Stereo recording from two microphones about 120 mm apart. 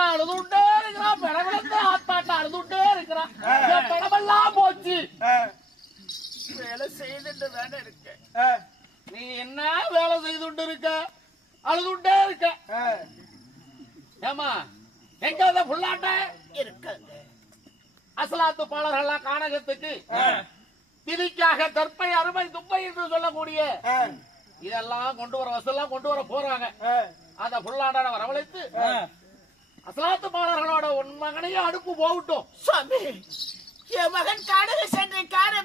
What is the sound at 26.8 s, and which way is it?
Speech, 40° left (ahead or behind).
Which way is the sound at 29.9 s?
15° left (ahead or behind).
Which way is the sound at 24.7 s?
10° left (ahead or behind).